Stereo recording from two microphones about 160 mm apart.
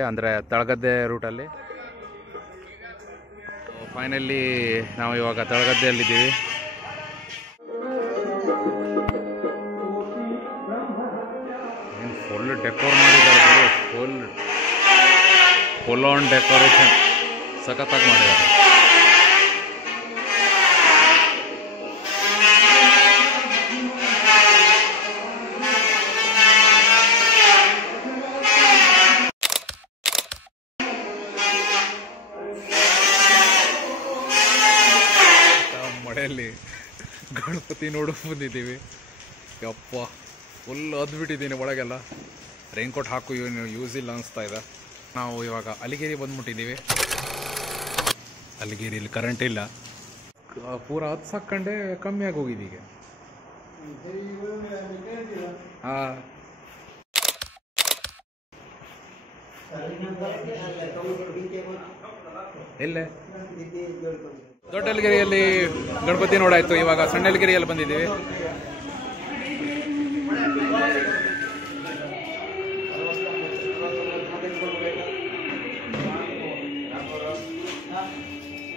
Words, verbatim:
ಅಂದರೆ ತಳಗದ್ದೆ ರೂಟಲ್ಲಿ. ಫೈನಲಿ ನಾವು ಇವಾಗ ತಳಗದ್ದೆಯಲ್ಲಿದ್ದೀವಿ. ಫುಲ್ ಡೆಕೋರ್ ಮಾಡಿದ್ದಾರೆ, ಫುಲ್ ಫುಲ್ ಆನ್ ಡೆಕೋರೇಷನ್ ಸಖತ್ತಾಗಿ ಮಾಡಿದ್ದಾರೆ. ಮಳೆಯಲ್ಲಿ ಗಣಪತಿ ನೋಡೋ ಬಂದಿದ್ದೀವಿ. ಯಪ್ಪ ಫುಲ್ ಅದ್ಬಿಟ್ಟಿದ್ದೀನಿ ಒಳಗೆಲ್ಲ. ರೈನ್ಕೋಟ್ ಹಾಕು ಇವನು ಯೂಸ್ ಇಲ್ಲ ಅನಿಸ್ತಾ ಇದೆ. ನಾವು ಇವಾಗ ಅಲಿಗೇರಿ ಬಂದ್ಬಿಟ್ಟಿದ್ದೀವಿ. ಅಲಿಗೇರಿಯಲ್ಲಿ ಕರೆಂಟ್ ಇಲ್ಲ, ಪೂರ ಹತ್ತು ಸಾಕಂಡೆ ಕಮ್ಮಿ ಆಗಿ ಹೋಗಿದೆ ಈಗ. ಹಾಂ ಎಲ್ಲೇ ದೊಡ್ಡ ಅಲಿಗೇರಿಯಲ್ಲಿ ಗಣಪತಿ ನೋಡಾಯ್ತು. ಇವಾಗ ಸಣ್ಣ ಅಲಿಗೇರಿಯಲ್ಲಿ ಬಂದಿದ್ದೀವಿ.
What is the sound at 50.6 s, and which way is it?
Speech, 20° right (ahead or behind).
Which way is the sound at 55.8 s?
10° right (ahead or behind).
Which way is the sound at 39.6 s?
5° right (ahead or behind).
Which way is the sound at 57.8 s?
Centre (ahead or behind).